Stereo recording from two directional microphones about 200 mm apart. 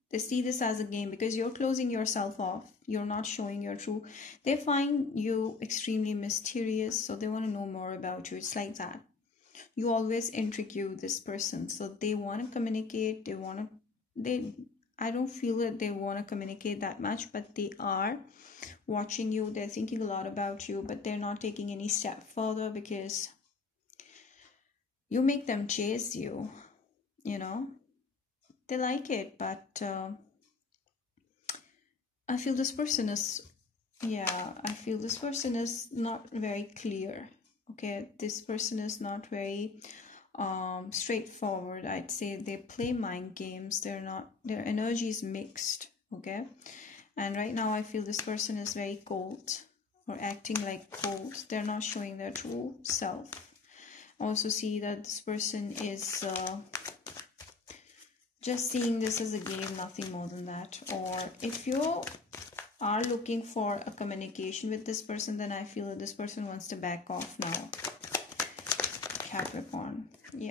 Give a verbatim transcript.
They see this as a game because you're closing yourself off. You're not showing your true. They find you extremely mysterious, so they want to know more about you. It's like that. You always intrigue this person, so they want to communicate. They want to. They. I don't feel that they want to communicate that much, but they are watching you. They're thinking a lot about you, but they're not taking any step further because you make them chase you. You know. They like it, but uh, I feel this person is, yeah, I feel this person is not very clear, okay? This person is not very um, straightforward. I'd say they play mind games. They're not, their energy is mixed, okay? And right now I feel this person is very cold or acting like cold. They're not showing their true self. I also see that this person is... Uh, just seeing this as a game, nothing more than that. Or if you are looking for a communication with this person, then I feel that this person wants to back off now. Capricorn. Yeah.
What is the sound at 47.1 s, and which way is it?
Speech, 40° left (ahead or behind).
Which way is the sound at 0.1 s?
35° left (ahead or behind).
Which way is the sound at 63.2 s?
35° left (ahead or behind).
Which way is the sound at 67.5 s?
10° left (ahead or behind).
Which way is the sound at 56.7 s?
15° left (ahead or behind).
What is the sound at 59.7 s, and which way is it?
Speech, 35° left (ahead or behind).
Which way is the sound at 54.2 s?
35° left (ahead or behind).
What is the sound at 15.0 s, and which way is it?
A woman's voice, 40° left (ahead or behind).